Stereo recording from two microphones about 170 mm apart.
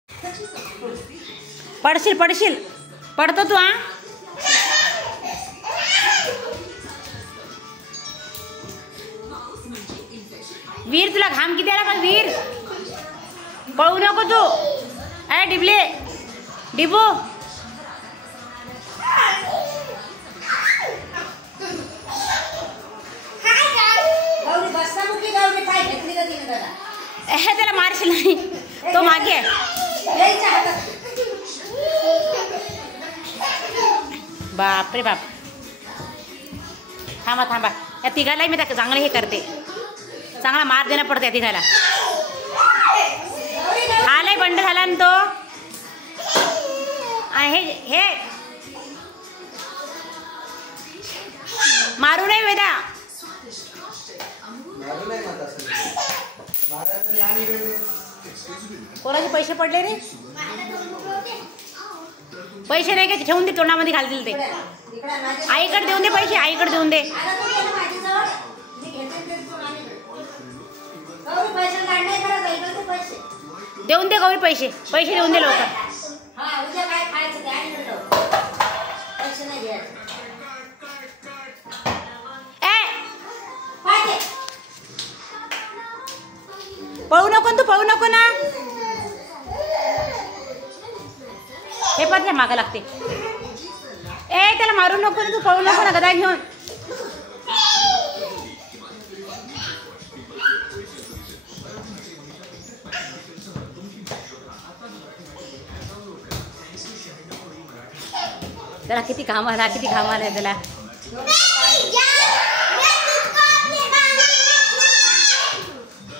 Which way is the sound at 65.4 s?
5° left (ahead or behind).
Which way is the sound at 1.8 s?
20° right (ahead or behind).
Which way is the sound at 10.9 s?
5° right (ahead or behind).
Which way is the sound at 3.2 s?
5° right (ahead or behind).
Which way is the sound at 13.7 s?
10° right (ahead or behind).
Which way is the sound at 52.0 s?
Centre (ahead or behind).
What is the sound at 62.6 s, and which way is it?
A woman's voice, 5° left (ahead or behind).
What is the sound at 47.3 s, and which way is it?
A woman's voice, 10° left (ahead or behind).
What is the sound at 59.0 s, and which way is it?
A woman's voice, 20° left (ahead or behind).